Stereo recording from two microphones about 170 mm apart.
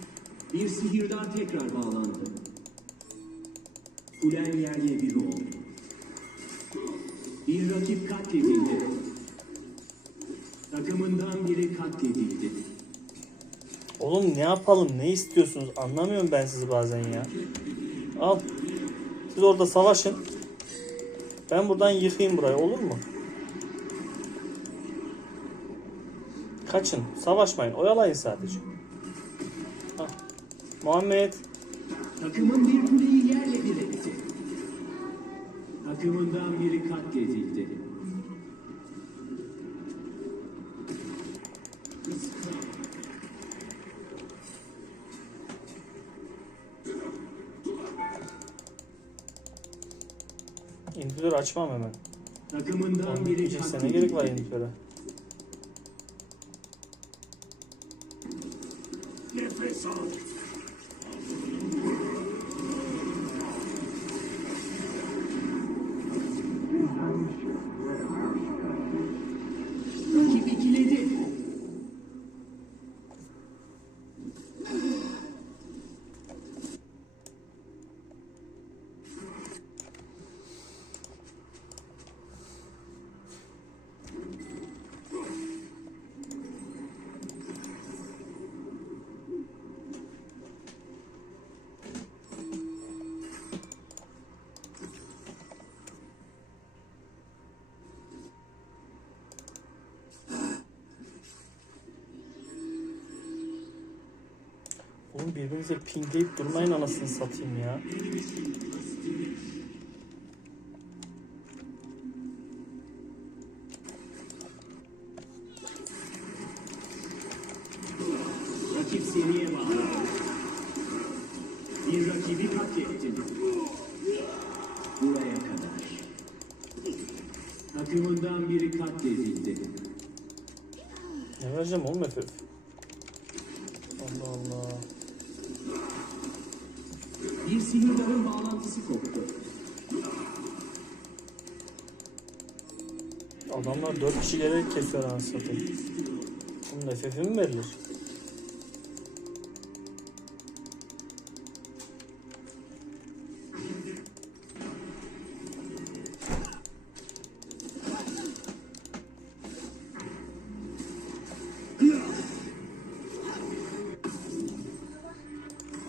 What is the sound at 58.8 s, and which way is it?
Mechanisms, 55° left (ahead or behind).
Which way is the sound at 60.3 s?
55° left (ahead or behind).